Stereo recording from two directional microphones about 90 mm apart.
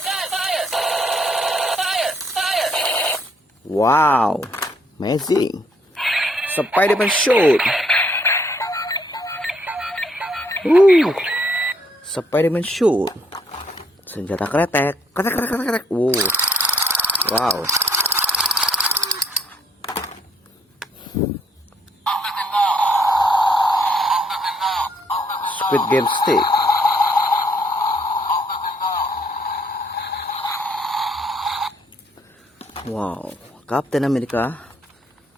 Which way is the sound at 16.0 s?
20° right (ahead or behind).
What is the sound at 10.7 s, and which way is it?
Speech, 15° right (ahead or behind).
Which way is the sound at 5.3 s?
45° left (ahead or behind).